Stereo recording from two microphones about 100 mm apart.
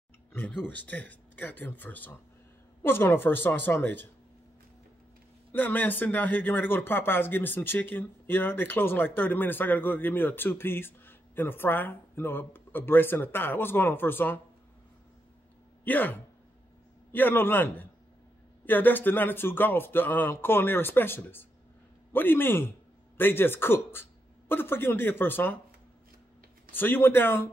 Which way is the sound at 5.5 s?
20° left (ahead or behind).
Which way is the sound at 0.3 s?
15° left (ahead or behind).